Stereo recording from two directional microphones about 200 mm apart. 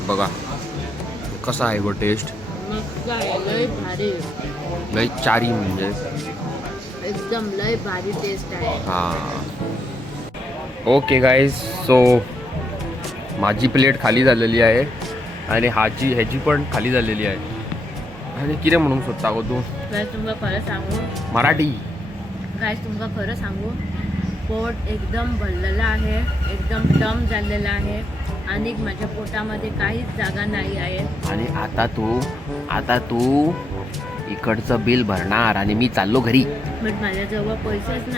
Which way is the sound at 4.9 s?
5° left (ahead or behind).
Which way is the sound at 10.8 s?
25° right (ahead or behind).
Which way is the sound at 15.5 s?
10° right (ahead or behind).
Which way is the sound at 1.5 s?
5° left (ahead or behind).